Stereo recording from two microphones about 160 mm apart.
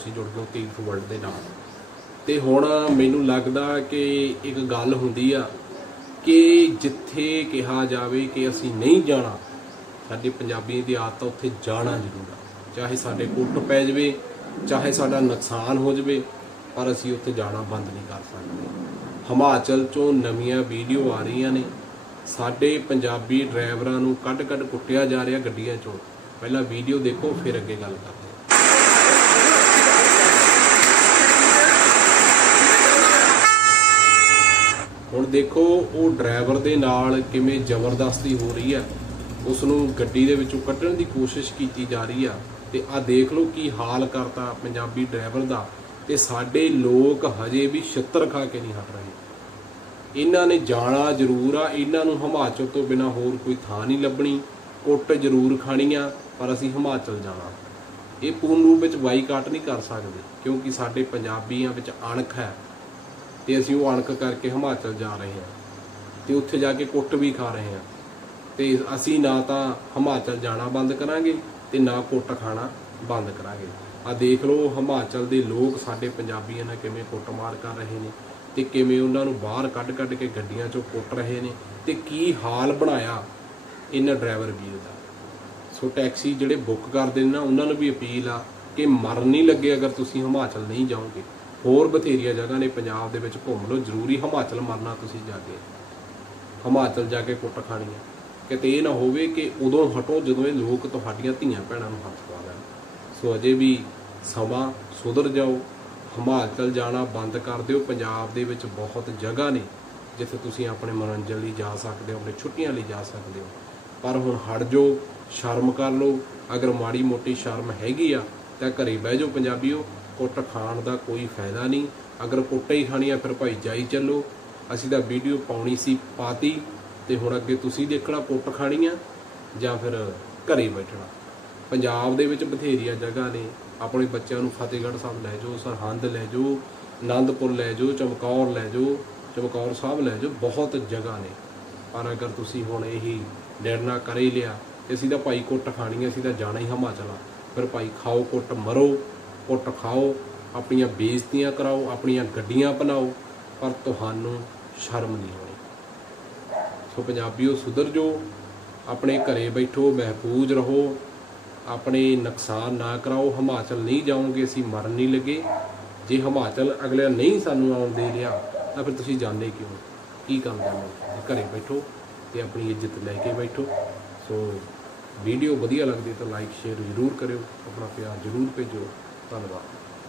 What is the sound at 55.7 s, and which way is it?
A man's voice, 5° right (ahead or behind).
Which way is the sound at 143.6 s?
5° right (ahead or behind).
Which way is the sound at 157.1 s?
5° right (ahead or behind).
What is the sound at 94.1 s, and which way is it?
Speech, 5° right (ahead or behind).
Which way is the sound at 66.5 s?
5° right (ahead or behind).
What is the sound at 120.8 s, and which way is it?
Speech, 10° right (ahead or behind).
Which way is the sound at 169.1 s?
5° right (ahead or behind).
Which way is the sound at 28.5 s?
90° right.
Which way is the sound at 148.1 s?
5° right (ahead or behind).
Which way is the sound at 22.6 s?
10° right (ahead or behind).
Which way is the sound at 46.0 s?
10° right (ahead or behind).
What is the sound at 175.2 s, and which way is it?
Speech, 10° right (ahead or behind).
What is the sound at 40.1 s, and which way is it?
Speech, 5° right (ahead or behind).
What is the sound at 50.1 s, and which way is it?
A man's voice, 5° right (ahead or behind).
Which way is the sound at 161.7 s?
5° right (ahead or behind).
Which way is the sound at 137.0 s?
5° right (ahead or behind).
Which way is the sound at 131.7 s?
10° right (ahead or behind).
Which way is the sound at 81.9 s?
10° right (ahead or behind).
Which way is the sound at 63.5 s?
10° right (ahead or behind).